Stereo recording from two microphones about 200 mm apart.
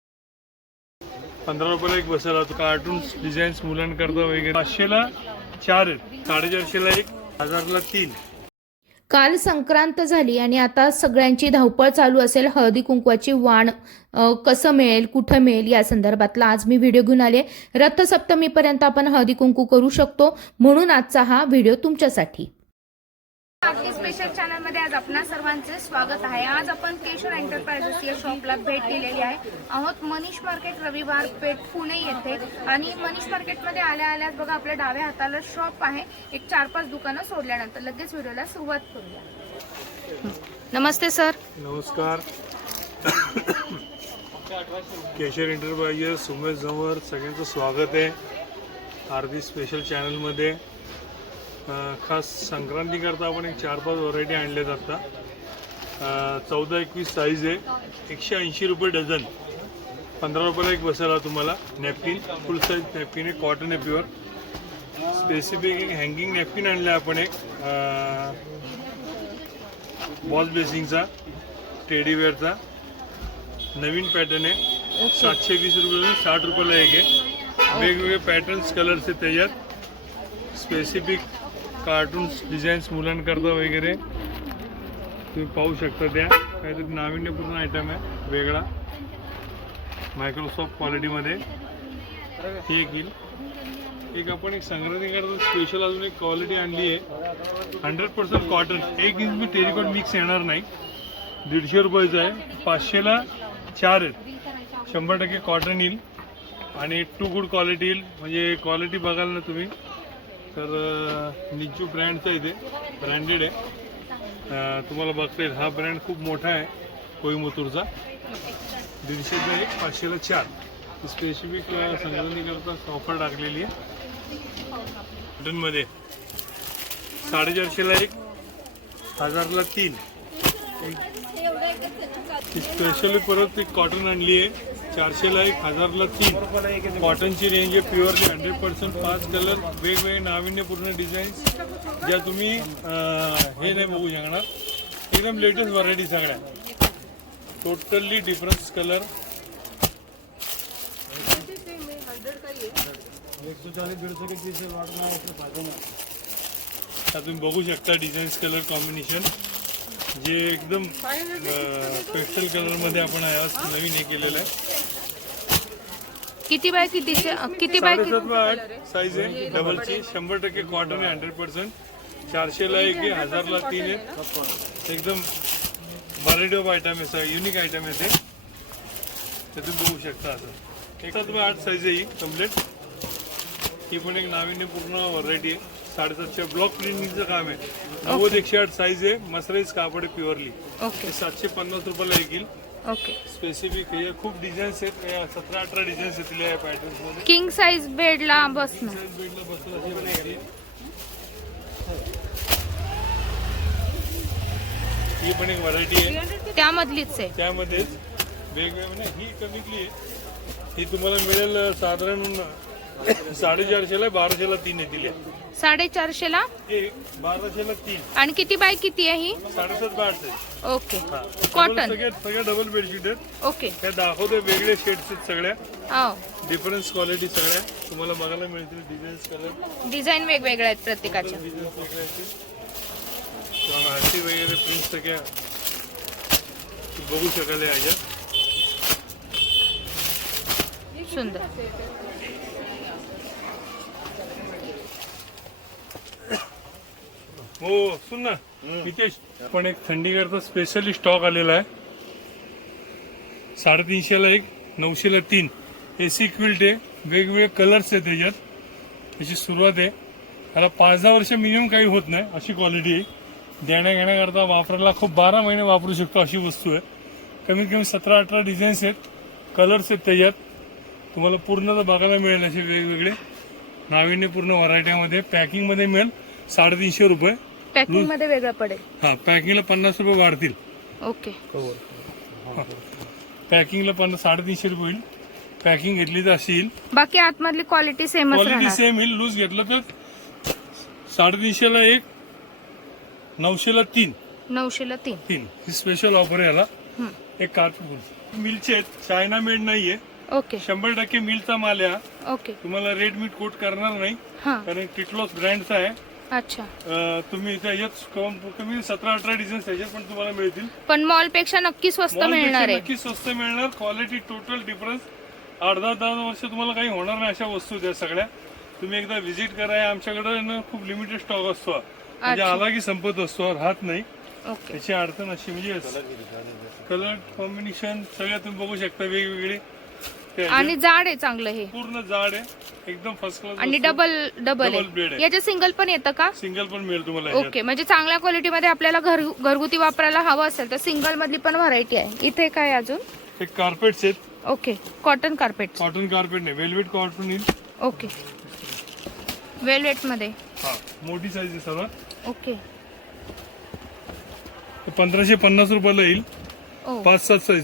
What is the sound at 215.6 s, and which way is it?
A woman's voice, 5° right (ahead or behind).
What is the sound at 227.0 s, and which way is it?
Speech, 20° left (ahead or behind).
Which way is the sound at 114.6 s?
5° left (ahead or behind).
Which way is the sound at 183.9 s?
20° left (ahead or behind).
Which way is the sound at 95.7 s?
30° left (ahead or behind).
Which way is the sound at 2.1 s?
10° left (ahead or behind).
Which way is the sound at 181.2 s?
15° left (ahead or behind).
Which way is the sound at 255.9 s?
45° left (ahead or behind).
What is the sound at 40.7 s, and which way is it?
Speech, 5° left (ahead or behind).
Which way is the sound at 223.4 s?
10° right (ahead or behind).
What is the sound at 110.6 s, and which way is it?
Speech, 25° left (ahead or behind).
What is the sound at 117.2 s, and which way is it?
Speech, 25° left (ahead or behind).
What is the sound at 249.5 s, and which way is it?
Speech, 35° right (ahead or behind).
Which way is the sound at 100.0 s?
15° left (ahead or behind).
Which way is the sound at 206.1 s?
5° right (ahead or behind).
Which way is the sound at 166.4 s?
5° left (ahead or behind).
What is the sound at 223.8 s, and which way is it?
Speech, 15° left (ahead or behind).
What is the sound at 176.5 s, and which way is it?
Speech, 20° left (ahead or behind).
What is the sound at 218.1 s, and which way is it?
A woman's voice, centre (ahead or behind).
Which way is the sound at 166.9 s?
5° left (ahead or behind).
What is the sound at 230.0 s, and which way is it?
A woman's voice, 5° right (ahead or behind).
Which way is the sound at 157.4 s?
35° left (ahead or behind).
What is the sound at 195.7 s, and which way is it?
Speech, 50° left (ahead or behind).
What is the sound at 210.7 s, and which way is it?
Speech, 20° left (ahead or behind).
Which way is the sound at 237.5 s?
15° left (ahead or behind).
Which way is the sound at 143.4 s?
30° left (ahead or behind).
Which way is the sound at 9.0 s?
45° right (ahead or behind).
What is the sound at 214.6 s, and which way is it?
Speech, 15° left (ahead or behind).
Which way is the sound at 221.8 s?
15° left (ahead or behind).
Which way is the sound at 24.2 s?
10° right (ahead or behind).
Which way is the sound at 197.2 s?
5° left (ahead or behind).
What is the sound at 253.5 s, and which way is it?
Speech, 45° left (ahead or behind).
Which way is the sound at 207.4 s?
20° left (ahead or behind).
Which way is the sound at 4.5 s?
15° left (ahead or behind).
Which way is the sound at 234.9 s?
20° left (ahead or behind).